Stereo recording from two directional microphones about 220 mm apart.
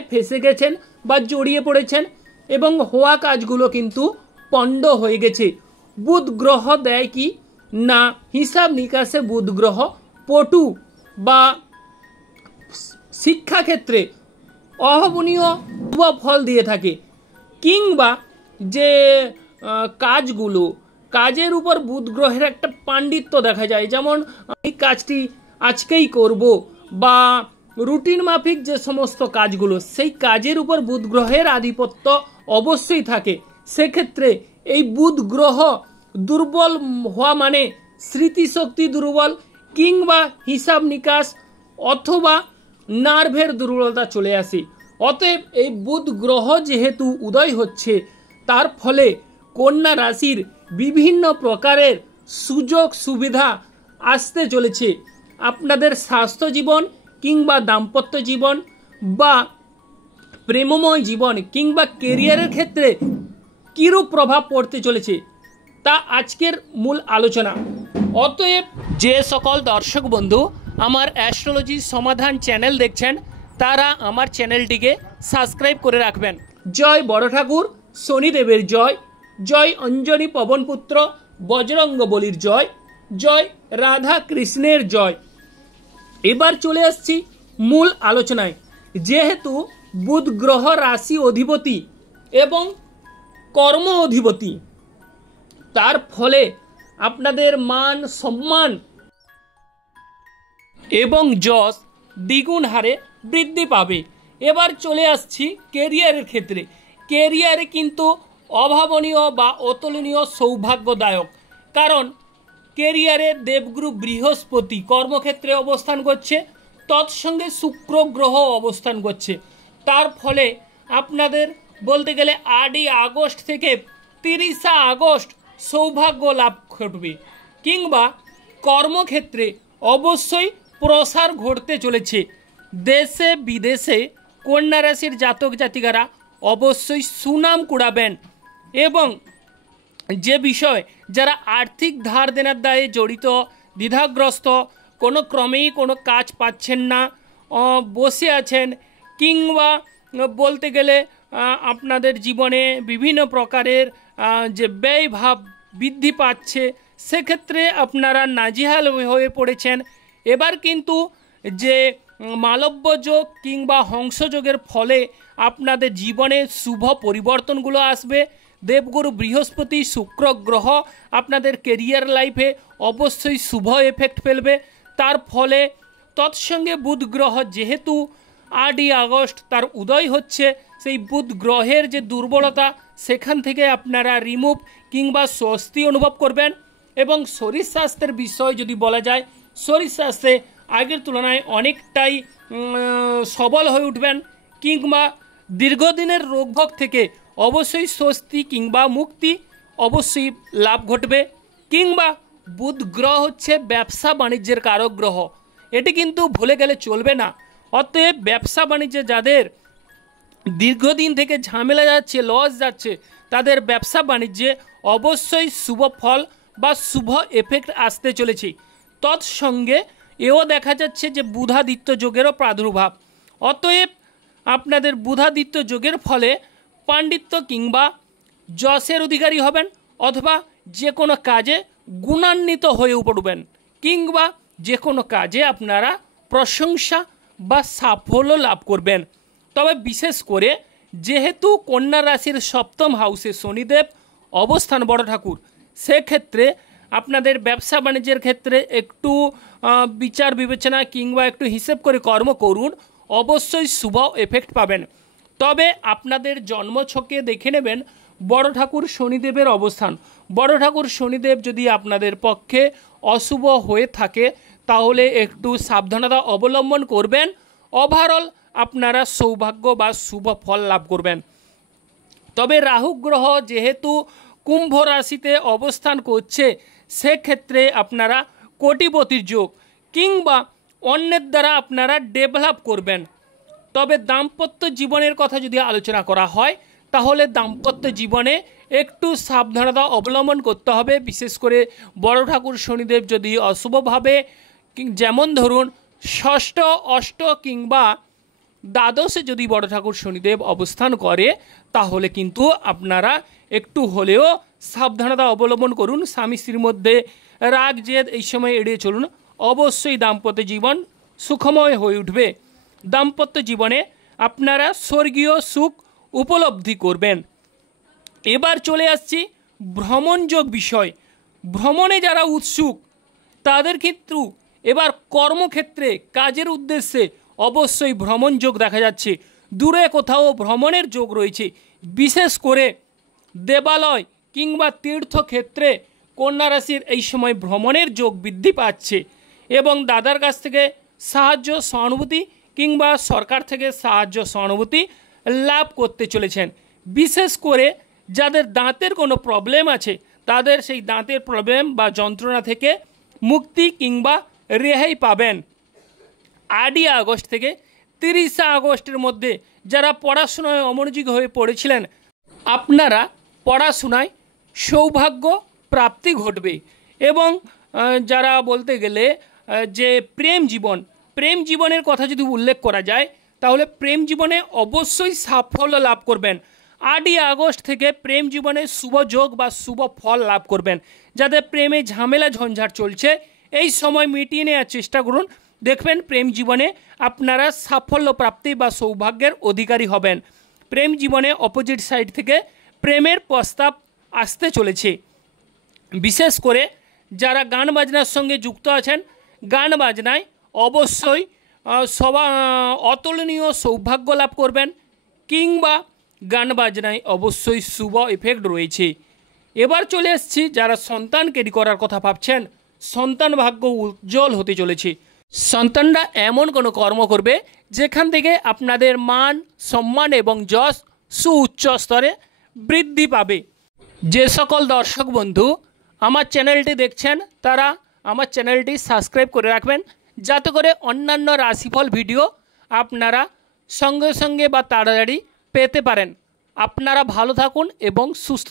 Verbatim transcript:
ফেসে গেছেন বা জড়িয়ে পড়েছেন এবং হওয়া কাজগুলো কিন্তু পণ্ড হয়ে গেছে। বুধ গ্রহ দেয় কি না, হিসাব নিকাশে বুধ গ্রহ পটু বা শিক্ষাক্ষেত্রে অভাবনীয় ফল দিয়ে থাকে, কিংবা যে কাজগুলো কাজের উপর বুধ গ্রহের একটা পাণ্ডিত্য দেখা যায়, যেমন এই কাজটি আজকেই করব বা রুটিন মাফিক যে সমস্ত কাজগুলো সেই কাজের উপর বুধ গ্রহের আধিপত্য অবশ্যই থাকে। সেক্ষেত্রে এই বুধ গ্রহ দুর্বল হওয়া মানে স্মৃতিশক্তি দুর্বল কিংবা হিসাব নিকাশ অথবা নার্ভের দুর্বলতা চলে আসে। অতএব এই বুধ গ্রহ যেহেতু উদয় হচ্ছে তার ফলে কন্যা রাশির বিভিন্ন প্রকারের সুযোগ সুবিধা আসতে চলেছে। আপনাদের স্বাস্থ্য জীবন কিংবা দাম্পত্য জীবন বা প্রেমময় জীবন কিংবা কেরিয়ারের ক্ষেত্রে কিরূপ প্রভাব পড়তে চলেছে তা আজকের মূল আলোচনা। অতএব যে সকল দর্শক বন্ধু আমার অ্যাস্ট্রোলজি সমাধান চ্যানেল দেখছেন তারা আমার চ্যানেলটিকে সাবস্ক্রাইব করে রাখবেন। জয় বড় ঠাকুর শনিদেবের জয়, জয় অঞ্জনী পবনপুত্র বজরঙ্গ বলির জয়, জয় রাধা কৃষ্ণের জয়। এবার চলে আসছি মূল আলোচনায়। যেহেতু বুধ গ্রহ রাশি অধিপতি এবং কর্ম অধিপতি, তার ফলে আপনাদের মান সম্মান এবং যশ দ্বিগুণ হারে বৃদ্ধি পাবে। এবার চলে আসছি কেরিয়ারের ক্ষেত্রে। কেরিয়ারে কিন্তু অভাবনীয় বা অতুলনীয় সৌভাগ্যদায়ক, কারণ কেরিয়ারে দেবগুরু বৃহস্পতি কর্মক্ষেত্রে অবস্থান করছে, তৎসঙ্গে শুক্র গ্রহ অবস্থান করছে। তার ফলে আপনাদের বলতে গেলে আটই আগস্ট থেকে তিরিশে আগস্ট সৌভাগ্য লাভ ঘটবে, কিংবা কর্মক্ষেত্রে অবশ্যই প্রসার ঘটতে চলেছে। দেশে বিদেশে কন্যা রাশির জাতক জাতিকারা অবশ্যই সুনাম কুড়াবেন এবং যে বিষয় যারা আর্থিক ধার দেনার দায়ে জড়িত, দ্বিধাগ্রস্ত, কোনো ক্রমেই কোনো কাজ পাচ্ছেন না, বসে আছেন, কিংবা বলতে গেলে আপনাদের জীবনে বিভিন্ন প্রকারের যে ব্যয়ভাব বৃদ্ধি পাচ্ছে, সেক্ষেত্রে আপনারা নাজেহাল হয়ে পড়েছেন। এবার কিন্তু যে মালব্য যোগ কিংবা হংসযোগের ফলে আপনাদের জীবনে শুভ পরিবর্তনগুলো আসবে। দেবগুরু বৃহস্পতি শুক্র গ্রহ আপনাদের কেরিয়ার লাইফে অবশ্যই শুভ এফেক্ট ফেলবে। তার ফলে তৎসঙ্গে বুধ গ্রহ যেহেতু আটই আগস্ট তার উদয় হচ্ছে, সেই বুধ গ্রহের যে দুর্বলতা সেখান থেকে আপনারা রিমুভ কিংবা স্বস্তি অনুভব করবেন। এবং শরীর স্বাস্থ্যের বিষয় যদি বলা যায়, শরীর স্বাস্থ্যে আগের তুলনায় অনেকটাই সবল হয়ে উঠবেন, কিংবা দীর্ঘদিনের রোগভোগ থেকে অবশ্যই স্বস্তি কিংবা মুক্তি অবশ্যই লাভ ঘটবে। কিংবা বুধ গ্রহ হচ্ছে ব্যবসা বাণিজ্যের কারক গ্রহ, এটি কিন্তু ভুলে গেলে চলবে না। অতএব ব্যবসা বাণিজ্যে যাদের দীর্ঘদিন থেকে ঝামেলা যাচ্ছে, লস যাচ্ছে, তাদের ব্যবসা বাণিজ্যে অবশ্যই শুভ ফল বা শুভ এফেক্ট আসতে চলেছে। তৎসঙ্গে এও দেখা যাচ্ছে যে বুধাদিত্য যোগেরও প্রাদুর্ভাব। অতএব আপনাদের বুধাদিত্য যোগের ফলে পাণ্ডিত্য কিংবা যশের অধিকারী হবেন, অথবা যে কোনো কাজে গুণান্বিত হয়ে পড়বেন। কিংবা যে কোনো কাজে আপনারা প্রশংসা বা সাফল্য লাভ করবেন। তবে বিশেষ করে যেহেতু কন্যা রাশির সপ্তম হাউসে শনিদেব অবস্থান বড় ঠাকুর, সেক্ষেত্রে আপনাদের ব্যবসা বাণিজ্যের ক্ষেত্রে একটু বিচার বিবেচনা কিংবা একটু হিসেব করে কর্ম করুন, অবশ্যই শুভ এফেক্ট পাবেন। তবে আপনাদের জন্মছকে দেখে নেবেন বড় ঠাকুর শনিদেবের অবস্থান। বড় ঠাকুর শনিদেব যদি আপনাদের পক্ষে অশুভ হয়ে থাকে তাহলে একটু সাবধানতা অবলম্বন করবেন। ওভারঅল আপনারা সৌভাগ্য বা শুভ ফল লাভ করবেন। তবে রাহু গ্রহ যেহেতু কুম্ভ রাশিতে অবস্থান করছে, সেক্ষেত্রে আপনারা কোটিপতির যোগ কিংবা অন্যের দ্বারা আপনারা ডেভেলপ করবেন। তবে দাম্পত্য জীবনের কথা যদি আলোচনা করা হয় তাহলে দাম্পত্য জীবনে একটু সাবধানতা অবলম্বন করতে হবে। বিশেষ করে বড় ঠাকুর শনিদেব যদি অশুভভাবে, যেমন ধরুন ষষ্ঠ অষ্ট কিংবা দ্বাদশে যদি বড় ঠাকুর শনিদেব অবস্থান করে তাহলে কিন্তু আপনারা একটু হলেও সাবধানতা অবলম্বন করুন। স্বামী স্ত্রীর মধ্যে রাগ জেদ এই সময় এড়িয়ে চলুন, অবশ্যই দাম্পত্য জীবন সুখময় হয়ে উঠবে। দাম্পত্য জীবনে আপনারা স্বর্গীয় সুখ উপলব্ধি করবেন। এবার চলে আসছি ভ্রমণযোগ বিষয়। ভ্রমণে যারা উৎসুক তাদের কিন্তু এবার কর্মক্ষেত্রে কাজের উদ্দেশ্যে অবশ্যই ভ্রমণ যোগ দেখা যাচ্ছে। দূরে কোথাও ভ্রমণের যোগ রয়েছে। বিশেষ করে দেবালয় কিংবা তীর্থক্ষেত্রে কন্যা রাশির এই সময় ভ্রমণের যোগ বৃদ্ধি পাচ্ছে এবং দাদার কাছ থেকে সাহায্য সহানুভূতি কিংবা সরকার থেকে সাহায্য সহানুভূতি লাভ করতে চলেছেন। বিশেষ করে যাদের দাঁতের কোনো প্রবলেম আছে তাদের সেই দাঁতের প্রবলেম বা যন্ত্রণা থেকে মুক্তি কিংবা রেহাই পাবেন। আটই আগস্ট থেকে তিরিশে আগস্টের মধ্যে যারা পড়াশোনায় অমনোযোগী হয়ে পড়েছিলেন আপনারা পড়াশোনায় সৌভাগ্য প্রাপ্তি ঘটবে। এবং যারা বলতে গেলে যে প্রেম জীবন প্রেম জীবনের কথা যদি উল্লেখ করা যায় তাহলে প্রেম জীবনে অবশ্যই সাফল্য লাভ করবেন। আটই আগস্ট থেকে প্রেম জীবনে শুভ যোগ বা শুভ ফল লাভ করবেন। যাদের প্রেমে ঝামেলা ঝঞ্ঝাট চলছে এই সময় মিটিয়ে নেওয়ার চেষ্টা করুন, দেখবেন প্রেম জীবনে আপনারা সাফল্য প্রাপ্তি বা সৌভাগ্যের অধিকারী হবেন। প্রেম জীবনে অপোজিট সাইড থেকে প্রেমের প্রস্তাব আসতে চলেছে। বিশেষ করে যারা গান বাজনার সঙ্গে যুক্ত আছেন, গান বাজনায় অবশ্যই সবা অতুলনীয় সৌভাগ্য লাভ করবেন কিংবা গান বাজনায় অবশ্যই শুভ এফেক্ট রয়েছে। এবার চলে এসেছি যারা সন্তান ক্যারি করার কথা ভাবছেন, সন্তান ভাগ্য উজ্জ্বল হতে চলেছে। সন্তানরা এমন কোনো কর্ম করবে যেখান থেকে আপনাদের মান সম্মান এবং যশ সুউচ্চ স্তরে বৃদ্ধি পাবে। যে সকল দর্শক বন্ধু আমার চ্যানেলটি দেখছেন তারা আমার চ্যানেলটি সাবস্ক্রাইব করে রাখবেন, যাতে করে অন্যান্য রাশিফল ভিডিও আপনারা সঙ্গে সঙ্গে বা তাড়াতাড়ি পেতে পারেন। আপনারা ভালো থাকুন এবং সুস্থ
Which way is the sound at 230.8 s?
45° right (ahead or behind).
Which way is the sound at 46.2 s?
20° right (ahead or behind).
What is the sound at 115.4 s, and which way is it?
Speech, 30° right (ahead or behind).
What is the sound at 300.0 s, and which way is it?
Speech, 40° right (ahead or behind).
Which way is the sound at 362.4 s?
35° right (ahead or behind).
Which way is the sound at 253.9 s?
50° right (ahead or behind).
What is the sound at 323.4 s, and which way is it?
A woman's voice, 50° right (ahead or behind).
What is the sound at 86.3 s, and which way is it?
A woman's voice, 10° right (ahead or behind).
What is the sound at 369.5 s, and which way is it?
Speech, 45° right (ahead or behind).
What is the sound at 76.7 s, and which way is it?
A woman's voice, 10° right (ahead or behind).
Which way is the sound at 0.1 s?
10° right (ahead or behind).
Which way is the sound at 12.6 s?
15° right (ahead or behind).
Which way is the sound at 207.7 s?
50° right (ahead or behind).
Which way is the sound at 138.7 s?
45° right (ahead or behind).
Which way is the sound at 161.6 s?
40° right (ahead or behind).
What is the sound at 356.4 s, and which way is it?
A woman's voice, 40° right (ahead or behind).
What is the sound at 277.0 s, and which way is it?
Speech, 50° right (ahead or behind).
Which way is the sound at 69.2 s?
35° right (ahead or behind).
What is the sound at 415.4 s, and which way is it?
Speech, 40° right (ahead or behind).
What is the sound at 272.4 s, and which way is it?
Speech, 50° right (ahead or behind).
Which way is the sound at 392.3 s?
50° right (ahead or behind).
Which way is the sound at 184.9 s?
40° right (ahead or behind).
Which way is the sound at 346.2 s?
40° right (ahead or behind).